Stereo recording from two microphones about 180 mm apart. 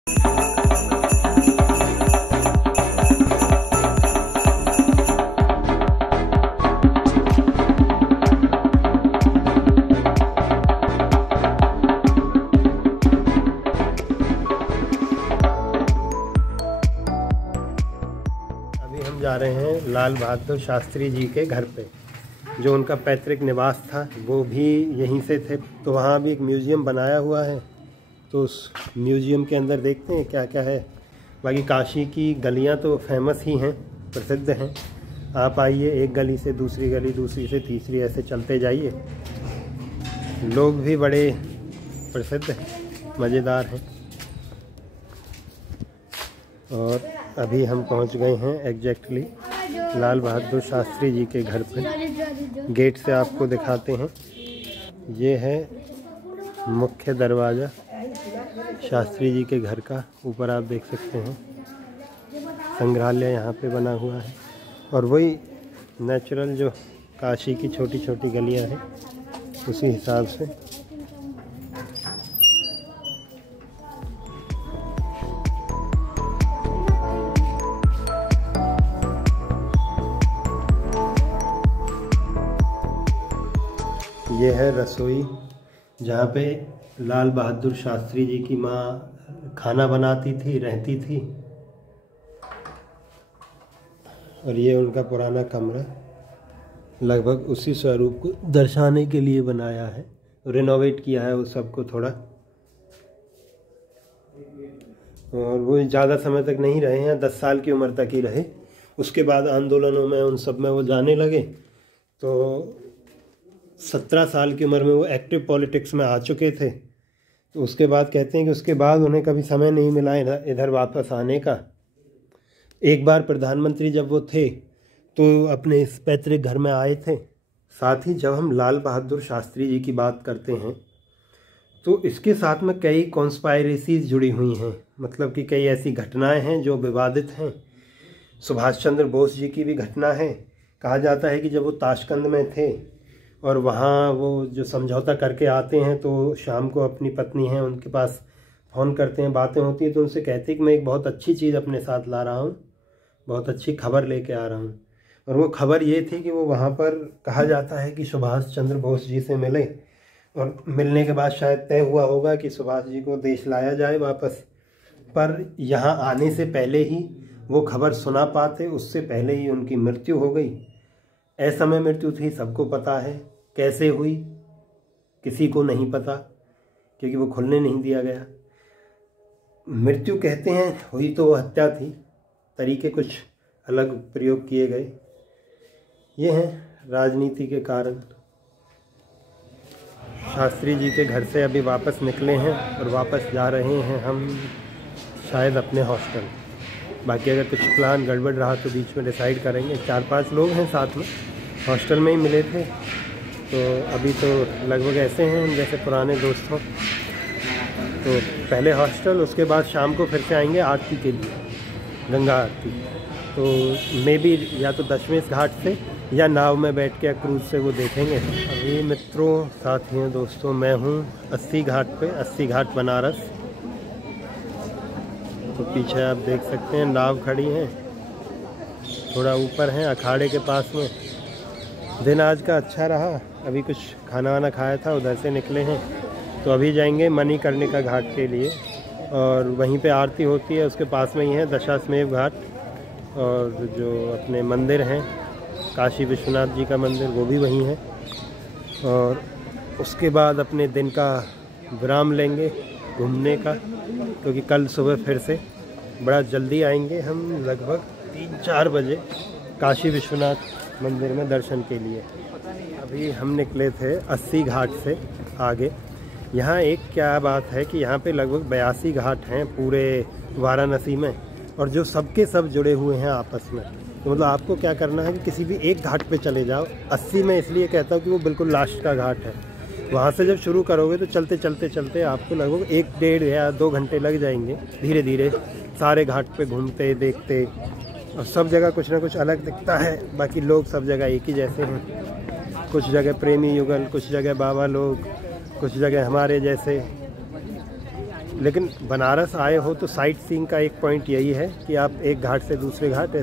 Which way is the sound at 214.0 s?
15° right (ahead or behind).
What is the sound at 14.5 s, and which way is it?
Music, centre (ahead or behind).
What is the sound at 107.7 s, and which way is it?
Speech, 10° right (ahead or behind).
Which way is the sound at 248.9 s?
20° right (ahead or behind).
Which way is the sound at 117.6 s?
25° right (ahead or behind).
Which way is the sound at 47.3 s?
15° right (ahead or behind).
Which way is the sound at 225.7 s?
5° right (ahead or behind).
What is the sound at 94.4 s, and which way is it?
Speech, 40° right (ahead or behind).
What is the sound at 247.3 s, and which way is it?
Speech, 25° right (ahead or behind).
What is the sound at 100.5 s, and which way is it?
Speech, centre (ahead or behind).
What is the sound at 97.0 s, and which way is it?
Speech, 25° right (ahead or behind).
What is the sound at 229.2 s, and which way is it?
Speech, 5° left (ahead or behind).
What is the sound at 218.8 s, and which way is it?
Speech, 15° right (ahead or behind).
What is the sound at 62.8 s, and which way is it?
Speech, 5° right (ahead or behind).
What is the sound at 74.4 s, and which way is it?
Music, centre (ahead or behind).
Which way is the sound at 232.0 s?
10° right (ahead or behind).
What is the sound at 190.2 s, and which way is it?
Speech, 10° right (ahead or behind).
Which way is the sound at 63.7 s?
15° left (ahead or behind).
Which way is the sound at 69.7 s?
25° right (ahead or behind).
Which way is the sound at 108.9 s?
45° right (ahead or behind).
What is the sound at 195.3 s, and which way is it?
Speech, 10° right (ahead or behind).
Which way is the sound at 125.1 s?
55° right (ahead or behind).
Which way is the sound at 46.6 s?
30° right (ahead or behind).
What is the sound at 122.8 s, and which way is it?
Speech, 15° right (ahead or behind).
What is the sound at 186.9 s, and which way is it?
Speech, 15° right (ahead or behind).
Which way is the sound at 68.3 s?
40° right (ahead or behind).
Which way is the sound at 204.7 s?
10° right (ahead or behind).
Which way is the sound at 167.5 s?
15° right (ahead or behind).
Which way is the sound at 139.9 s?
5° right (ahead or behind).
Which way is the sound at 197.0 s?
10° right (ahead or behind).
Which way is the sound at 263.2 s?
15° right (ahead or behind).